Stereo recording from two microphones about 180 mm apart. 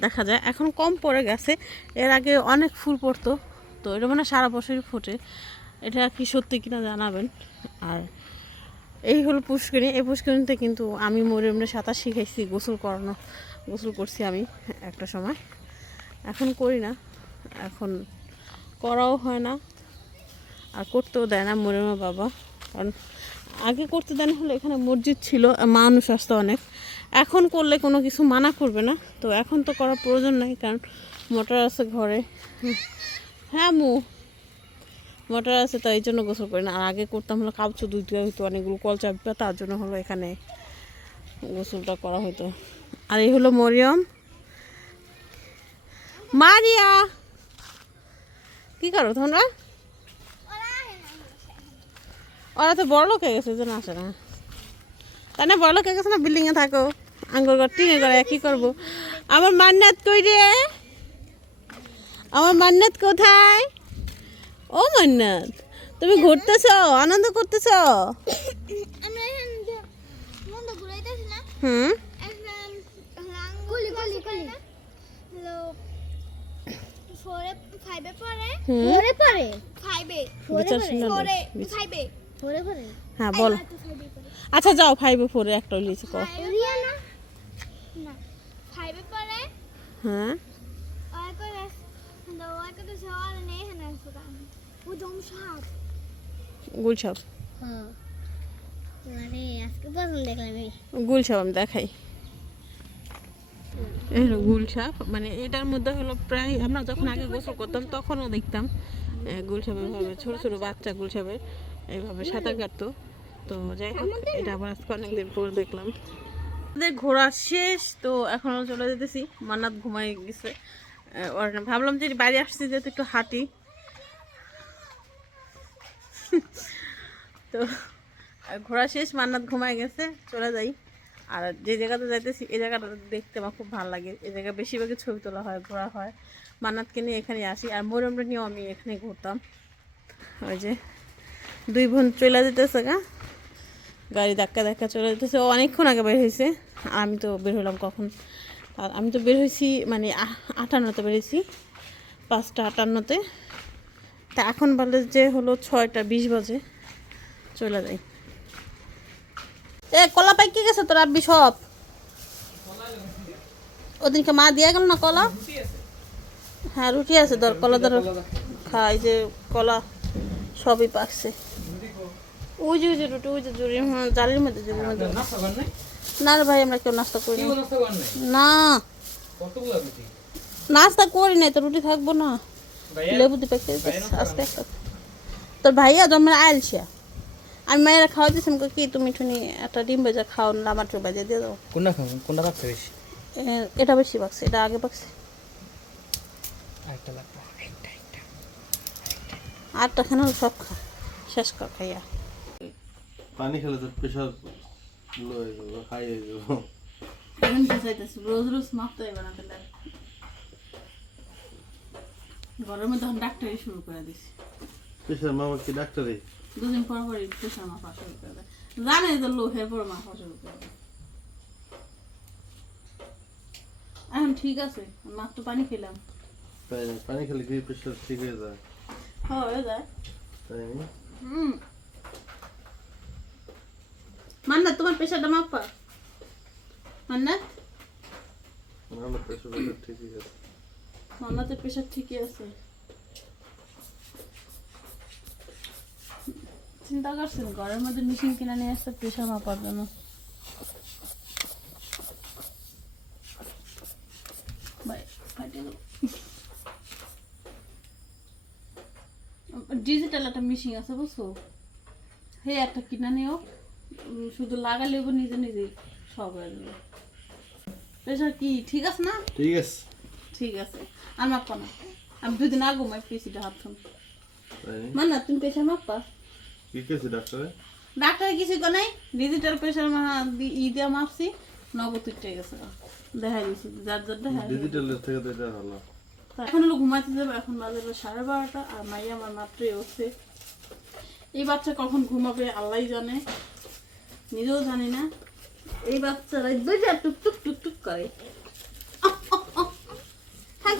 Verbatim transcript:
দেখা যায়, এখন কম পড়ে গেছে, এর আগে অনেক ফুল পড়তো। তো এটা মানে সারা বছরই ফোটে, এটা কি সত্যি কিনা জানাবেন। আর এই হলো পুষ্করিণী। এই পুষ্করিণীতে কিন্তু আমি মরিয়মরে সাঁতার শিখাইছি, গোসল করানো গোসল করছি আমি একটা সময়, এখন করি না, এখন করাও হয় না আর করতেও দেয় না মরিয়মের বাবা। কারণ আগে করতে দেন হলে এখানে মসজিদ ছিল, মানুষ আসতো অনেক, এখন করলে কোনো কিছু মানা করবে না। তো এখন তো করার প্রয়োজন নাই, কারণ মোটর আছে ঘরে। হ্যাঁ মু মোটর আছে, তো এই জন্য গোসল করি না। আর আগে করতাম হলো কাপড় দুধ দেওয়া হতো, অনেকগুলো কল চাপবে, তার জন্য হলো এখানে গোসলটা করা হতো। আর এই হলো মরিয়ম। মারিয়া কি করো তোমরা? ওরা তো বড় লোক হয়ে গেছে, যেন আসে না, তাই না? বড় লোক হয়ে গেছে না, বিল্ডিংয়ে থাকো, আঙ্গুর ঘর টিনে ঘরে, কী করবো? আমার মান্নাত কই রে? আমার মান্নাত কোথায়? ও মান্নাত, তুমি ঘুরতেছ, আনন্দ করতেছ? হুম হ্যাঁ বল। আচ্ছা যাও, ফাইভে ফোরে একটা লিখে কর। হ্যাঁ গুলছাপ, গুলছাপ আমি দেখাই। এই হলো গুলছাপ, মানে এটার মধ্যে হলো প্রায় আমরা যখন আগে গোসল করতাম তখনও দেখতাম গুলছাপের ভাবে ছোটো ছোটো বাচ্চা গুলছাপের এইভাবে সাঁতার কাটতো। তো যাই হোক, এটা আবার আজকে অনেকদিন পর দেখলাম। আমাদের ঘোরা শেষ, তো এখন চলে যেতেছি। মান্নাত ঘুমাই গেছে, ভাবলাম যে বাড়ি আসছি যেহেতু একটু হাঁটি, তো ঘোরা শেষ, মান্নাত ঘুমাই গেছে, চলে যাই। আর যে জায়গাতে যাইতেছি এই জায়গাটা দেখতে আমার খুব ভালো লাগে, এই জায়গায় বেশিরভাগই ছবি তোলা হয়, ঘোরা হয়। মান্নাতকে নিয়ে এখানে আসি, আর মরিয়মটা নিয়েও আমি এখানে ঘুরতাম। ওই যে দুই বোন চলে যেতেছে, গা গাড়ি ধাক্কা ধাক্কা চলে যেতেছে, ও অনেকক্ষণ আগে বের হয়েছে, আর আমি তো বের হলাম কখন, আর আমি তো বের হয়েছি মানে আটান্নতে বেরিয়েছি, পাঁচটা আটান্নতে, তা এখন বলে যে হলো ছয়টা বিশ বাজে। চলে যাই। এ কলা পাইকে গেছে তোর আব্বি সব? ওদিনকে মা দিয়ে গেল না কলা? হ্যাঁ রুটি আছে, ধর কলা ধর খাই, যে কলা সবই পাকছে। ওই যে ওই যে রুটি, ওই যে জুড়ি জালির মধ্যে, জুড়ির মধ্যে। না রে ভাই, আমরা কেউ নাস্তা করি না। নাস্তা করি নাই তো, রুটি থাকবো না। লেবু দিয়ে পাকতে আস্তে আস্তে। তোর ভাইয়া জন্মের আইলছিয়া, আমি মায়েরা খাওয়া দিয়েছেন কি তুমি শুনি একটা ডিম ভেজা খাও না, আমার চোখ বাজে দিয়ে দাও। কোনটা খাবো? কোনটা পাকছে বেশি? এটা বেশি পাকছে, এটা আগে পাকছে। আটটা খানা সব খা, শেষ কর খাইয়া। পানি খেলে তো প্রেশার লো হয়ে যাবে, হাই হয়ে যাবে। এখন কি চাইতেছি রোজ রোজ মাপতে হবে না, তাহলে ঘরের মধ্যে ডাক্তারি শুরু করে দিছি। প্রেশার মাপা কি ডাক্তারি? দুদিন পর পরই প্রেশার মাপা শুরু করে দেয়, জানে যে লো হয়ে পর মাপা শুরু করে দেয়। এখন ঠিক আছে, মাত্র পানি খেলাম। পানি খেলে কি প্রেশার ঠিক হয়ে যায়? হ্যাঁ হয়ে যায়। তাই হুম মান্না, তোমার প্রেশারটা মাপা। মান্না মান্না প্রেশার ঠিকই আছে, মান্নাতে প্রেশার ঠিকই আছে। চিন্তা করছেন ঘরের মধ্যে মেশিন কিনে নিয়ে আসতে প্রেশার মাপার জন্য? ডিজিটাল একটা মেশিন আছে বুঝছো, হে একটা কিনা নিও, শুধু লাগালে নিজে নিজেই সব হয়ে যাবে। প্রেশার কি ঠিক আছে না? ঠিক আছে ঠিক আছে। আর মাপা না, আমি দুদিন আগে মাপিয়েছিটা হাত ফোন। মানে না তুমি প্রেশার মাপা? কি কেছে ডাক্তারে? ডাক্তারে কিছু কো নাই, ডিজিটাল প্রেশার মা ই দিয়া মাপছি, নগদ উঠে গেছে। দেখা দিছি যার যার দেখা ডিজিটালের থেকে তো এটা ভালো। এখন হলো ঘুমাইতে যাবে, এখন বাজে সাড়ে বারোটা, আর মাইয়া আমার মাত্রই উঠছে। এই বাচ্চা কখন ঘুমাবে আল্লাহই জানে, নিজেও জানি না। এই বাচ্চারা দুইটা টুক টুক টুক টুক করে।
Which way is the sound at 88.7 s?
Centre (ahead or behind).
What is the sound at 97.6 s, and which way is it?
A child's voice, 85° left.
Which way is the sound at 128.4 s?
5° left (ahead or behind).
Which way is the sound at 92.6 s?
10° left (ahead or behind).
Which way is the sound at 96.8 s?
5° left (ahead or behind).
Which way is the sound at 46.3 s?
20° left (ahead or behind).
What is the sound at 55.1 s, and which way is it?
Speech, 35° left (ahead or behind).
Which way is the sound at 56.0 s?
15° left (ahead or behind).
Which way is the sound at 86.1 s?
20° left (ahead or behind).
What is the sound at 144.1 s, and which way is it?
A woman's voice, 25° left (ahead or behind).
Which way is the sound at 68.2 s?
45° left (ahead or behind).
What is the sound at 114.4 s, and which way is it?
Speech, centre (ahead or behind).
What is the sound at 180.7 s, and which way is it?
Speech, 30° left (ahead or behind).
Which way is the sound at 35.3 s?
35° left (ahead or behind).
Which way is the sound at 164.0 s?
20° left (ahead or behind).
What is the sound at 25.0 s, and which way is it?
Speech, 75° left (ahead or behind).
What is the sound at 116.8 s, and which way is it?
Speech, 10° left (ahead or behind).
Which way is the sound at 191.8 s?
50° left (ahead or behind).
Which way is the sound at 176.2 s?
20° left (ahead or behind).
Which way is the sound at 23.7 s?
35° left (ahead or behind).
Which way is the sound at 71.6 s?
15° left (ahead or behind).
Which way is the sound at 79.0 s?
70° left (ahead or behind).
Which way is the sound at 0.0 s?
25° left (ahead or behind).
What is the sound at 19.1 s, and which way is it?
Speech, 15° left (ahead or behind).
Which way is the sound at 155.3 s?
5° left (ahead or behind).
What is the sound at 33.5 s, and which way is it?
A child's voice, 50° left (ahead or behind).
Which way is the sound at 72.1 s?
Centre (ahead or behind).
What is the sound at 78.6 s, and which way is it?
A child's voice, 25° left (ahead or behind).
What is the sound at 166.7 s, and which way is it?
Speech, 15° left (ahead or behind).